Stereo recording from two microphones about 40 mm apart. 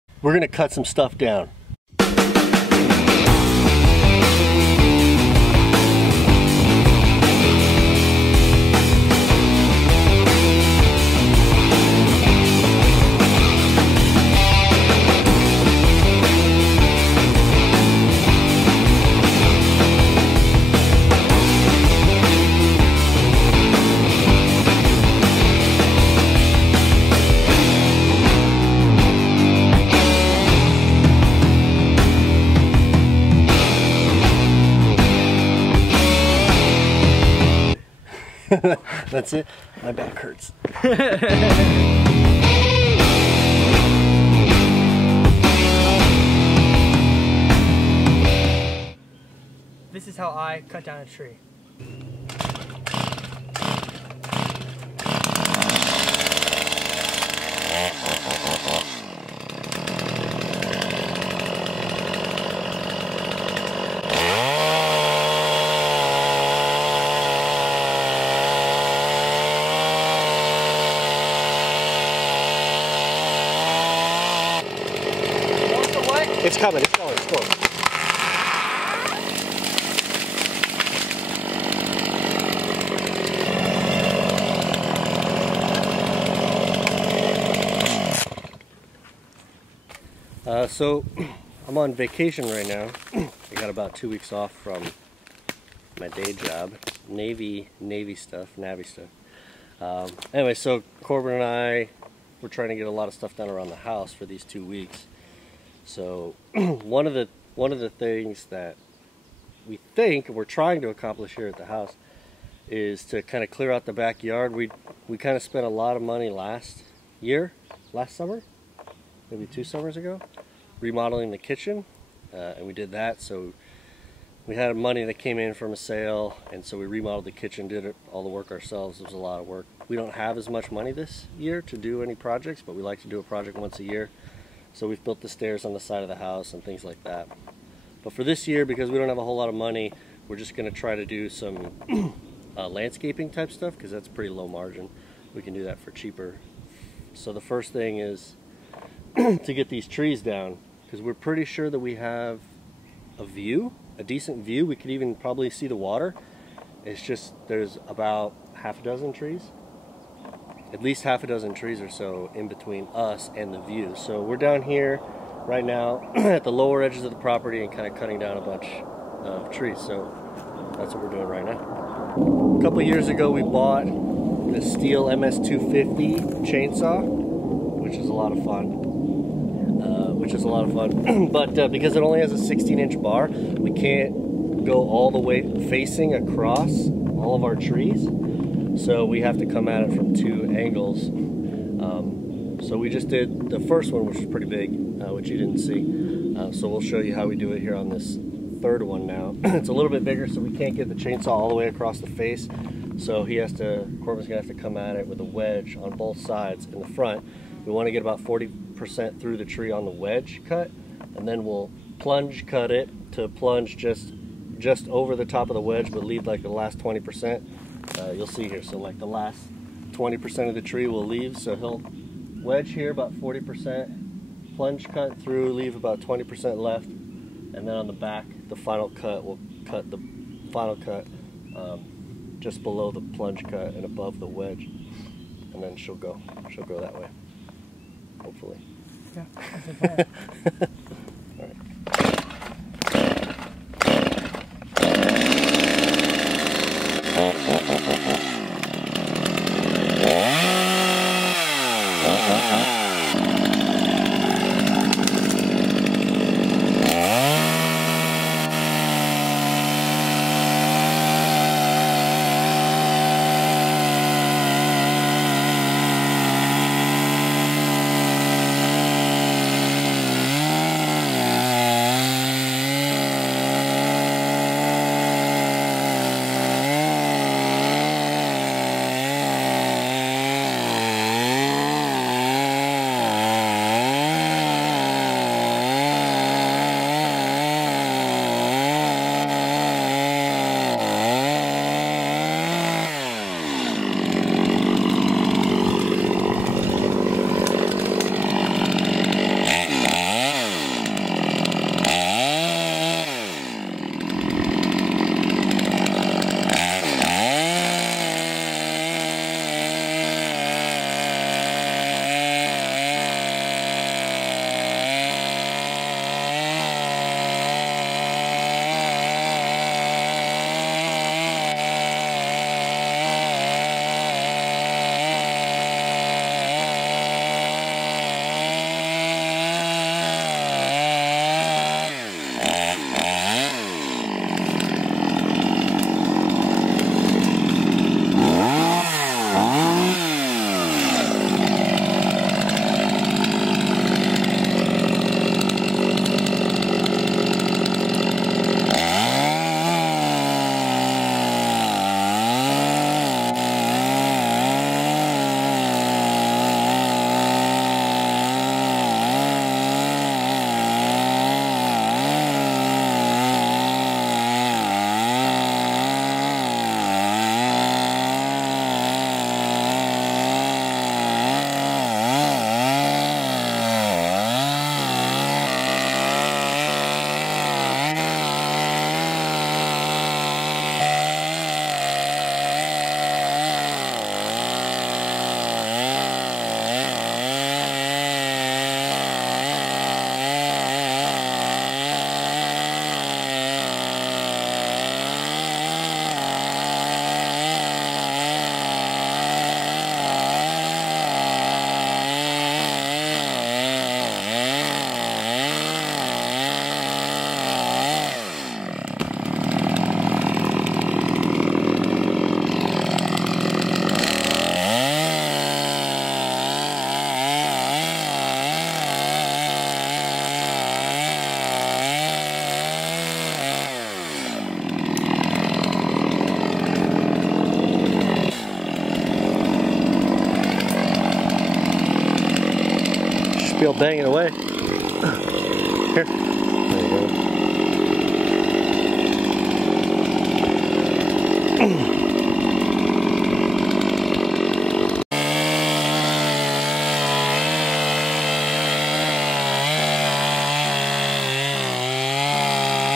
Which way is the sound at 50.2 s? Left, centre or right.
Centre.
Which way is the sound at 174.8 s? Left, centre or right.
Right.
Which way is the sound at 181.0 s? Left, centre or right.
Centre.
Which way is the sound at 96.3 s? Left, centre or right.
Centre.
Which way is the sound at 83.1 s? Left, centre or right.
Right.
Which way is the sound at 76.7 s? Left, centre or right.
Centre.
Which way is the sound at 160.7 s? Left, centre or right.
Centre.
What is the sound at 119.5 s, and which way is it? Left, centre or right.
Speech, centre.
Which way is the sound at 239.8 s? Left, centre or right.
Centre.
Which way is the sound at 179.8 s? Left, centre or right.
Centre.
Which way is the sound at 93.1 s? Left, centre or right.
Centre.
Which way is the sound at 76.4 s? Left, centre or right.
Centre.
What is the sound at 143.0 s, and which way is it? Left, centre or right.
Speech, centre.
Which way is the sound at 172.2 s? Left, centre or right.
Centre.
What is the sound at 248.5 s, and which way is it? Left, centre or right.
Chainsaw, centre.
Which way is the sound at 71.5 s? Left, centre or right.
Centre.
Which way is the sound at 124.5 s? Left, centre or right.
Centre.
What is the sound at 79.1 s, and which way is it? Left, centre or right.
Chainsaw, right.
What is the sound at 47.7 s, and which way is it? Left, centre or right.
Music, centre.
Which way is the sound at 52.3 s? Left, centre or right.
Centre.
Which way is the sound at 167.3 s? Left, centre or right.
Centre.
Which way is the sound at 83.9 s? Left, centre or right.
Centre.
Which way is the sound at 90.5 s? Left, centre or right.
Centre.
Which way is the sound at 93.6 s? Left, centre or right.
Centre.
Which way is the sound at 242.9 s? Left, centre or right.
Centre.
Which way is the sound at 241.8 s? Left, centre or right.
Centre.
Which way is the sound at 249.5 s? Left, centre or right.
Centre.